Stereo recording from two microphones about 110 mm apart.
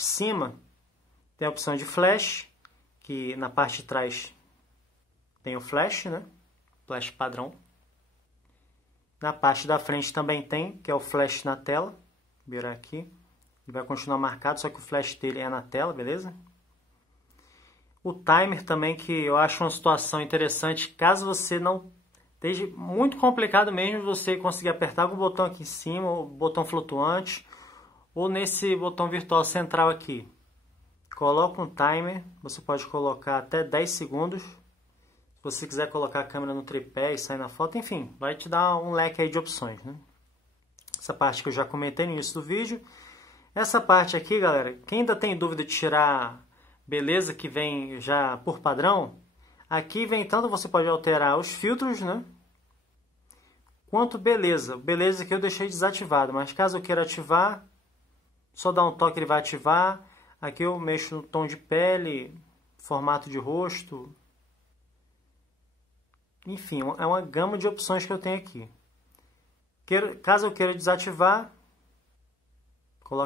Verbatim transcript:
cima tem a opção de flash, que na parte de trás tem o flash, né? Flash padrão. Na parte da frente também tem, que é o flash na tela. Vou virar aqui. Ele vai continuar marcado, só que o flash dele é na tela, beleza? O timer também, que eu acho uma situação interessante, caso você não... Esteja muito complicado mesmo você conseguir apertar com o botão aqui em cima, o botão flutuante, ou nesse botão virtual central aqui. Coloca um timer, você pode colocar até dez segundos. Se você quiser colocar a câmera no tripé e sair na foto, enfim, vai te dar um leque aí de opções, né? Essa parte que eu já comentei no início do vídeo. Essa parte aqui, galera, quem ainda tem dúvida de tirar beleza que vem já por padrão, aqui vem tanto você pode alterar os filtros, né? Quanto beleza. Beleza que eu deixei desativado, mas caso eu queira ativar, só dá um toque ele vai ativar. Aqui eu mexo no tom de pele, formato de rosto. Enfim, é uma gama de opções que eu tenho aqui. Caso eu queira desativar,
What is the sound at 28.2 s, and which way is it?
Speech, 20° left (ahead or behind).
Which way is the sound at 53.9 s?
30° left (ahead or behind).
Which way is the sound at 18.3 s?
25° left (ahead or behind).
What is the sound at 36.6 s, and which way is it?
Speech, 30° left (ahead or behind).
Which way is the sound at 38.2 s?
15° left (ahead or behind).